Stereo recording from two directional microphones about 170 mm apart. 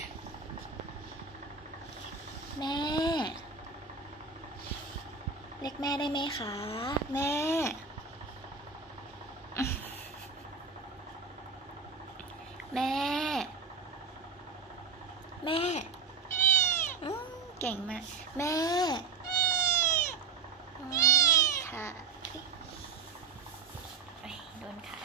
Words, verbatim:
แม่เรียกแม่ได้ไหมคะแม่แม่แม่เก่งมากแม่ค่ะโดนขา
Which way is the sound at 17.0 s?
35° left (ahead or behind).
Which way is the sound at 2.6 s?
25° left (ahead or behind).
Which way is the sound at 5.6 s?
25° left (ahead or behind).